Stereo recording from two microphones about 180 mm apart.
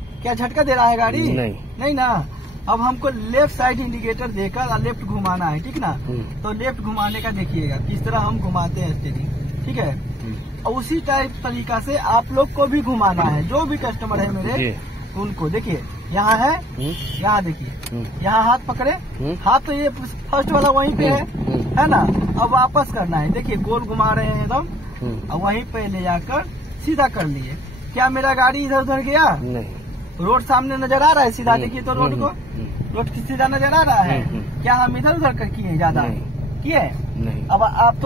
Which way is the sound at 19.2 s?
15° right (ahead or behind).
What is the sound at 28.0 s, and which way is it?
Speech, 10° right (ahead or behind).